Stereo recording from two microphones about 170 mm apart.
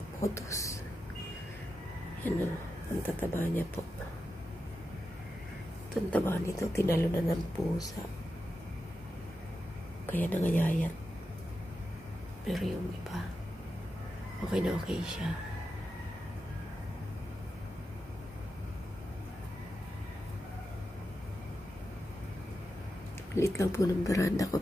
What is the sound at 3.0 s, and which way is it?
Speech, 10° left (ahead or behind).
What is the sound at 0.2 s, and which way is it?
Speech, 15° left (ahead or behind).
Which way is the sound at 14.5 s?
5° right (ahead or behind).